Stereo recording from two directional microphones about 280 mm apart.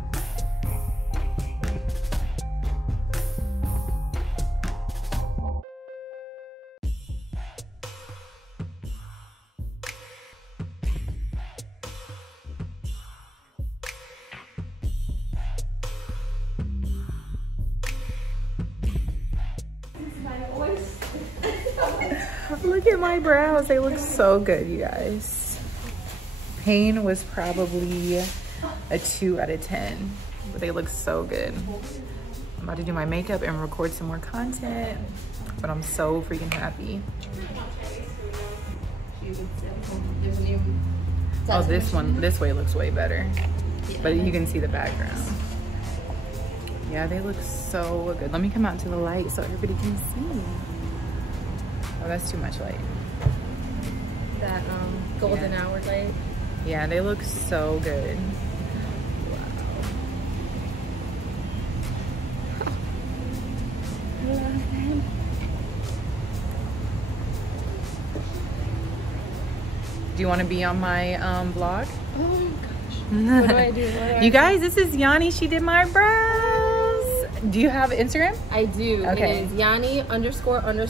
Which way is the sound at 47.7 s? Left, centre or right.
Centre.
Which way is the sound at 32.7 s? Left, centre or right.
Centre.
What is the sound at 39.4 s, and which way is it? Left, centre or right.
Speech, centre.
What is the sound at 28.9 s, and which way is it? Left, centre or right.
Speech, centre.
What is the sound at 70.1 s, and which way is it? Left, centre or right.
A woman's voice, centre.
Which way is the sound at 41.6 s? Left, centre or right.
Centre.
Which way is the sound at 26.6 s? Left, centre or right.
Centre.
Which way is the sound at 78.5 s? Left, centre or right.
Centre.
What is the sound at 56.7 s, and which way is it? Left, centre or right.
Speech, centre.